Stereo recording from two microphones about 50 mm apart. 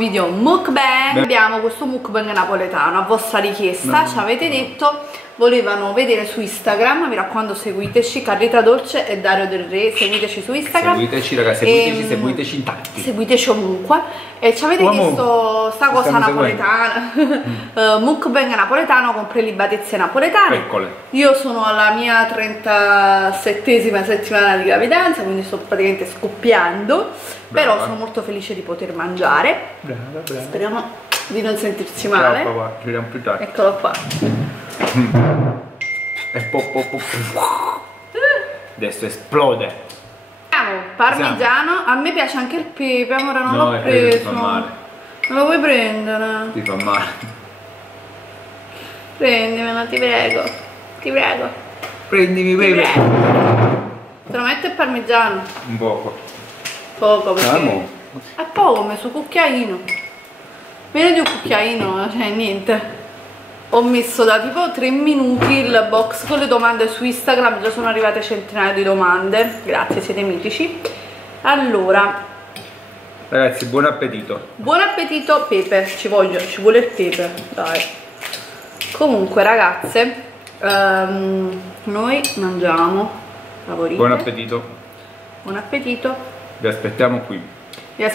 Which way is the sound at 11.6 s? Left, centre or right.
Centre.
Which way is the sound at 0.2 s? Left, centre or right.
Centre.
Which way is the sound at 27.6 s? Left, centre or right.
Centre.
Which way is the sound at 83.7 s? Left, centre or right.
Centre.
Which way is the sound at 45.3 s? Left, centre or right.
Centre.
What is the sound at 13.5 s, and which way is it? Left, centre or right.
A woman's voice, centre.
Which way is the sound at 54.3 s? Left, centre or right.
Centre.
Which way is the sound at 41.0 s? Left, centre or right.
Centre.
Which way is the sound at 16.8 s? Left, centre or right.
Centre.